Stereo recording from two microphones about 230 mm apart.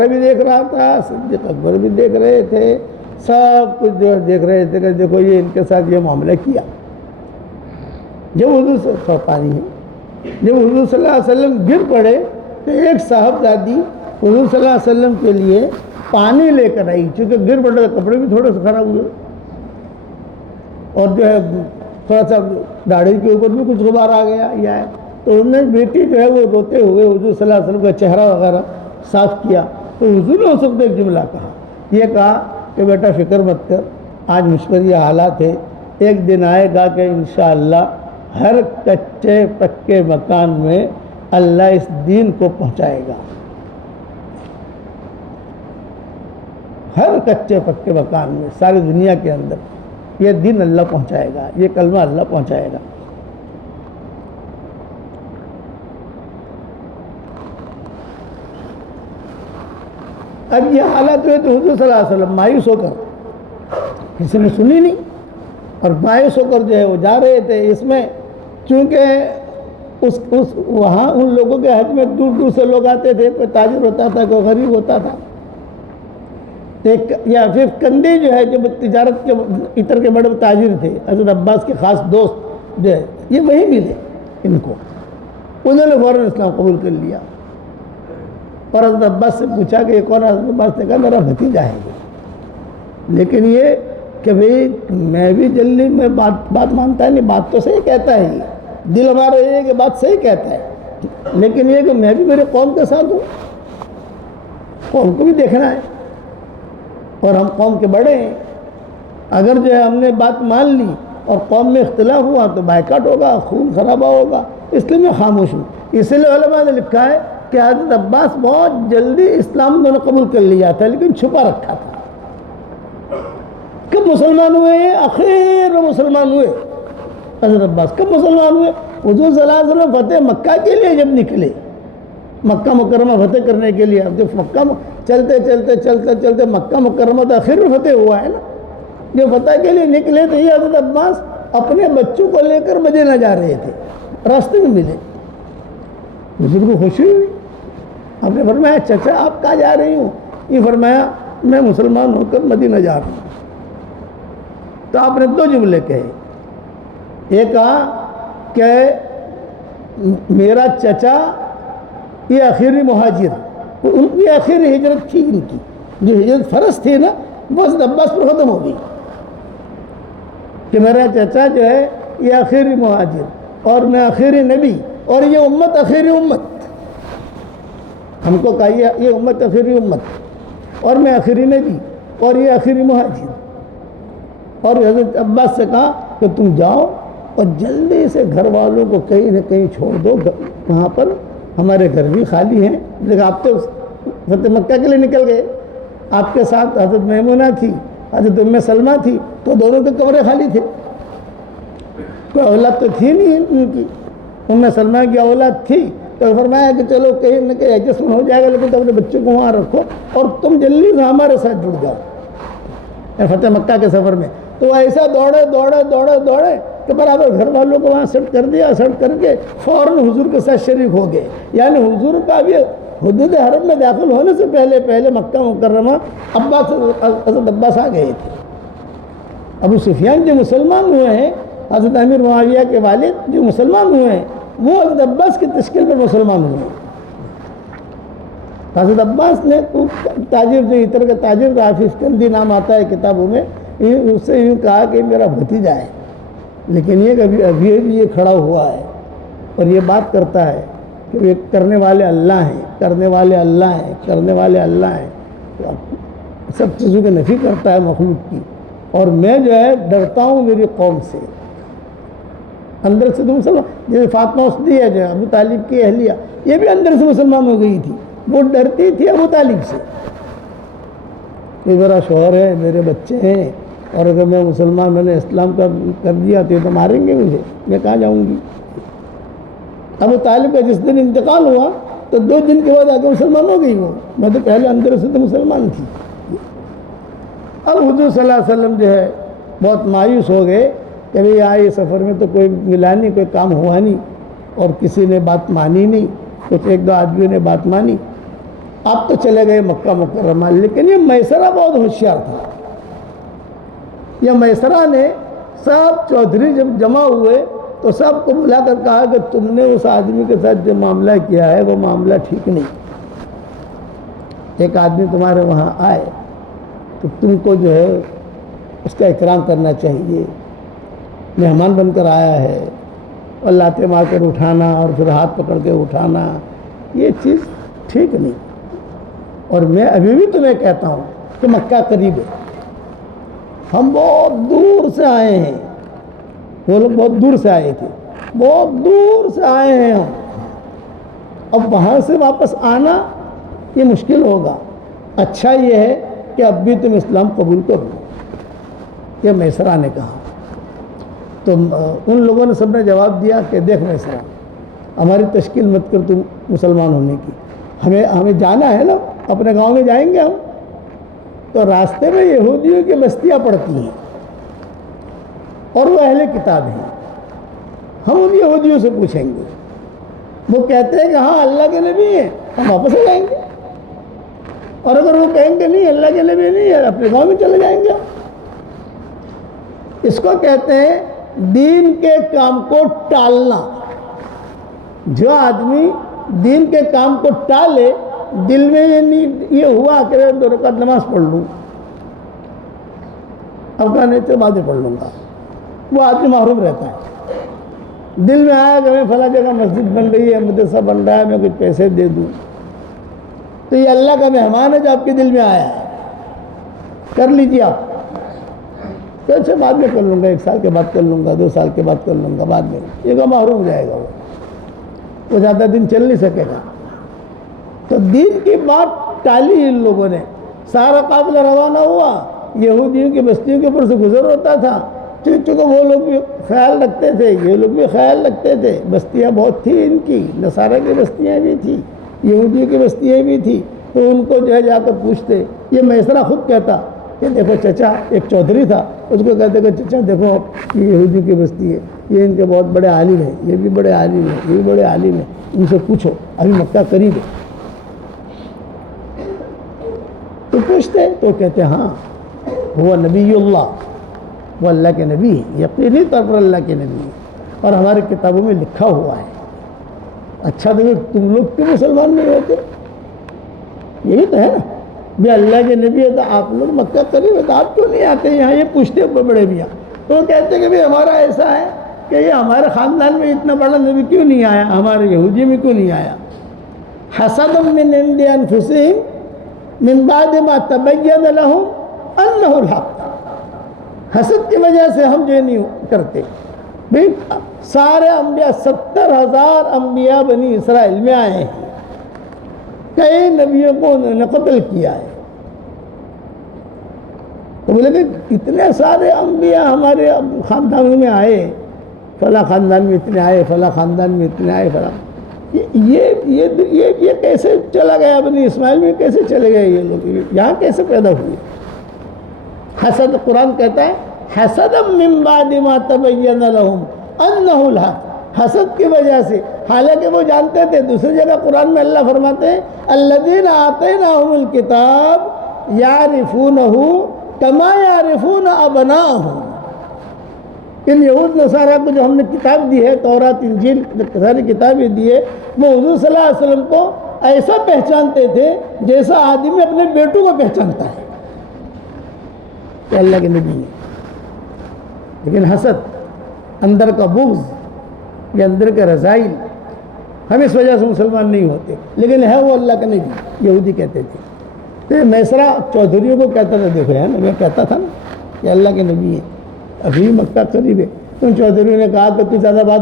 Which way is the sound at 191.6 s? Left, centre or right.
Left.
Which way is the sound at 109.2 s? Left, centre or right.
Left.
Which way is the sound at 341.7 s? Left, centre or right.
Left.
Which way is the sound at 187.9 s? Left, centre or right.
Left.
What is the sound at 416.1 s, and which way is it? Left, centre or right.
A man's voice, left.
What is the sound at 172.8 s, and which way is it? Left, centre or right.
A man's voice, left.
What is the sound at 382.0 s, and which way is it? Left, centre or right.
A man's voice, left.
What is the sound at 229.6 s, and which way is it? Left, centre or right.
A woman's voice, left.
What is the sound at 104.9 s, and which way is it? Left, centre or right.
A man's voice, left.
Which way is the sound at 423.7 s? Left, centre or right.
Left.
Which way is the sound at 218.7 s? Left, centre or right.
Left.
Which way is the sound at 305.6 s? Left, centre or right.
Left.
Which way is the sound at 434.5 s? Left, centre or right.
Left.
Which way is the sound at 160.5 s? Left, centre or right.
Left.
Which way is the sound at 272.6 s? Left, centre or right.
Left.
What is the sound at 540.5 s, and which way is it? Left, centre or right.
Speech, left.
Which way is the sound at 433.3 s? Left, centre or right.
Left.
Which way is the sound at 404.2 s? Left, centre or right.
Left.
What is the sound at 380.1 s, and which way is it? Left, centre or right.
A woman's voice, left.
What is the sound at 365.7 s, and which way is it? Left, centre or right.
Speech, left.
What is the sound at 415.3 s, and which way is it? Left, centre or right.
A man's voice, left.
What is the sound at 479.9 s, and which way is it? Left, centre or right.
A woman's voice, left.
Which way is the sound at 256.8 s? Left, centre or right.
Left.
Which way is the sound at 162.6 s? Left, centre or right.
Left.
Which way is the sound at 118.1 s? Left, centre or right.
Left.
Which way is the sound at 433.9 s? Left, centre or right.
Left.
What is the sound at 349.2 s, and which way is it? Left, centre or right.
A woman's voice, left.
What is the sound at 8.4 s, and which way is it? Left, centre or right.
A man's voice, left.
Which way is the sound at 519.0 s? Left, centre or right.
Left.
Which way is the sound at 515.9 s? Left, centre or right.
Left.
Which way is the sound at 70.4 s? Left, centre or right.
Left.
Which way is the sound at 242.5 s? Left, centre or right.
Left.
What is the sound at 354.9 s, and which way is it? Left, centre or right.
A man's voice, left.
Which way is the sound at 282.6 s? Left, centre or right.
Left.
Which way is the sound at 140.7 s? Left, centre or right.
Left.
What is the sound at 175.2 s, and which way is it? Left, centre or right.
A man's voice, left.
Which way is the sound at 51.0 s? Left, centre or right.
Left.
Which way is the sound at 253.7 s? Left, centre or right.
Left.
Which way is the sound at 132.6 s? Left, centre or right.
Left.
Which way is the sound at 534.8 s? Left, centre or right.
Left.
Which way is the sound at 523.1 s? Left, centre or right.
Left.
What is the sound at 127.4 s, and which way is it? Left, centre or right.
A man's voice, left.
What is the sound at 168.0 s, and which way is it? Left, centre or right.
A man's voice, left.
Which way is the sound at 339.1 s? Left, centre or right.
Left.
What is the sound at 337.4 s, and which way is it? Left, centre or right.
A woman's voice, left.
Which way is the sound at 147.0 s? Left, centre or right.
Left.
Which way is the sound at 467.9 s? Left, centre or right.
Left.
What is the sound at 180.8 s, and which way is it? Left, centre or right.
A man's voice, left.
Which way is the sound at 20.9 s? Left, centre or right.
Left.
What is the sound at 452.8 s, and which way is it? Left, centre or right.
A man's voice, left.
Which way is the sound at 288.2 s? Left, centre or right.
Left.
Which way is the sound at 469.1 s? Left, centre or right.
Left.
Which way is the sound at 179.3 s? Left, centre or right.
Left.